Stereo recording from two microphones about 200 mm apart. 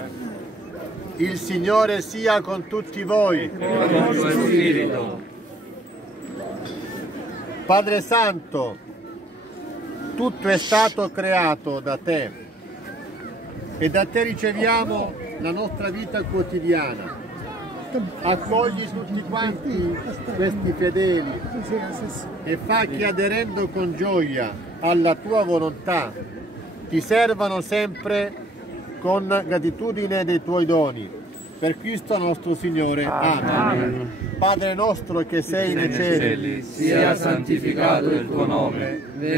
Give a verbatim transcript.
Il Signore sia con tutti voi. E con il tuo spirito. Padre Santo, tutto è stato creato da te e da te riceviamo la nostra vita quotidiana. Accogli tutti quanti questi fedeli e fa che aderendo con gioia alla tua volontà ti servano sempre con gratitudine dei tuoi doni. Per Cristo nostro Signore. Amen. Amen. Padre nostro che sei nei cieli, sia santificato il tuo nome.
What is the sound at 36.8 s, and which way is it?
Chant, 50° right (ahead or behind).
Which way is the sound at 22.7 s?
55° right (ahead or behind).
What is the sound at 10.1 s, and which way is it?
Speech, centre (ahead or behind).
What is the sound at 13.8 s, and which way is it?
Speech, 40° right (ahead or behind).